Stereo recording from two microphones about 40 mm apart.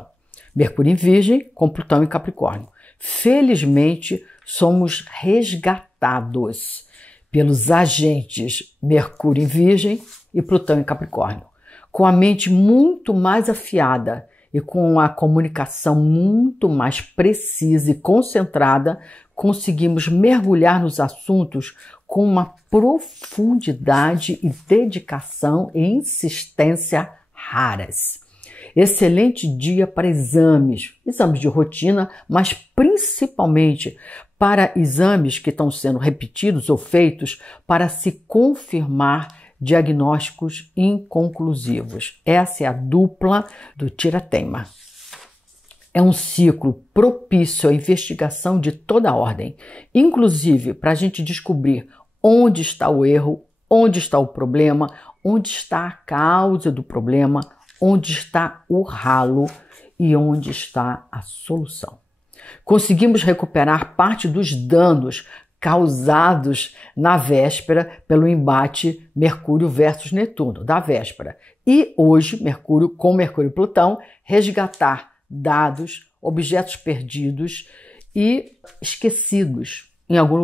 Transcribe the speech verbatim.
Mercúrio em Virgem com Plutão em Capricórnio. Felizmente, somos resgatados pelos agentes Mercúrio em Virgem e Plutão em Capricórnio, com a mente muito mais afiada e com a comunicação muito mais precisa e concentrada, conseguimos mergulhar nos assuntos com uma profundidade e dedicação e insistência raras. Excelente dia para exames, exames de rotina, mas principalmente para exames que estão sendo repetidos ou feitos para se confirmar diagnósticos inconclusivos. Essa é a dupla do tira-teima. É um ciclo propício à investigação de toda a ordem, inclusive para a gente descobrir onde está o erro, onde está o problema, onde está a causa do problema, onde está o ralo e onde está a solução. Conseguimos recuperar parte dos danos causados na véspera pelo embate Mercúrio versus Netuno, da véspera. E hoje, Mercúrio com Mercúrio e Plutão, resgatar dados, objetos perdidos e esquecidos em algum lugar.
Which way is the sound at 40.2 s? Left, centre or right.
Left.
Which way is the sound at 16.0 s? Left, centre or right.
Left.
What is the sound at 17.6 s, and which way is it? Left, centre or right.
Speech, left.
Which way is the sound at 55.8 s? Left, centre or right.
Left.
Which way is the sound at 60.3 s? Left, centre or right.
Left.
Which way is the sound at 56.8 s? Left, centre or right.
Left.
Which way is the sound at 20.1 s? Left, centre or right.
Left.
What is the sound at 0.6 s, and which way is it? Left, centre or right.
Speech, left.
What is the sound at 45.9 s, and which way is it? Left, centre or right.
Speech, left.